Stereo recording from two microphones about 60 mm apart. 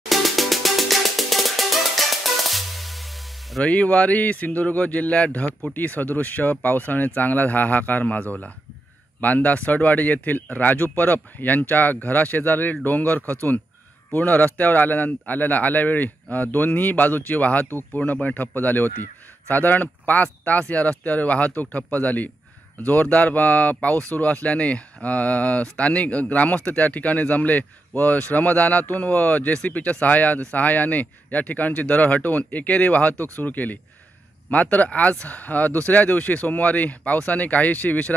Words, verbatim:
रविवारी सिंधुदुर्ग जिल्ह्यात ढगफुटी सदृश्य पावसाने चांगला हाहाकार माजवला। बांदा सडवाडी येथील राजू परब यांच्या घराशेजारील डोंगर खचून पूर्ण रस्त्यावर आल्यानंतर आलेला आल्यावेळी दोन्ही बाजूची वाहतूक पूर्णपणे ठप्प झाली होती। साधारण पाच तास या रस्त्यावर वाहतूक ठप्प झाली। जोरदार पाऊस सुरू असल्याने स्थानिक ग्रामस्थ त्या ठिकाणी जमले व श्रमदानातून व जेसीपीच्या सहाय्या सहाय्याने या ठिकाणची दरड हटवून एकेरी वाहतूक सुरू केली। मात्र आज दुसऱ्या दिवशी सोमवारी पावसाने काहीशी विश्रांती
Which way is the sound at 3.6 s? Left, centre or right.
Left.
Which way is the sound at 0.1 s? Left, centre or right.
Centre.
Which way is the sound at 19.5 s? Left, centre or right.
Left.